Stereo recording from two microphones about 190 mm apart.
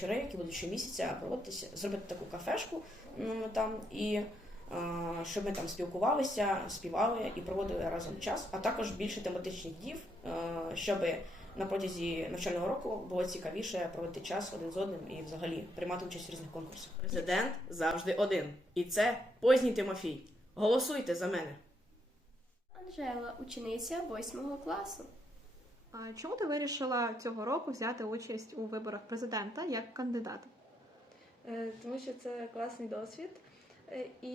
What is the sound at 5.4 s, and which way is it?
Speech, 5° left (ahead or behind).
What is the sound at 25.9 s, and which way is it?
Speech, 15° right (ahead or behind).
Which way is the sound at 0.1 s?
Centre (ahead or behind).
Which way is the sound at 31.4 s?
Centre (ahead or behind).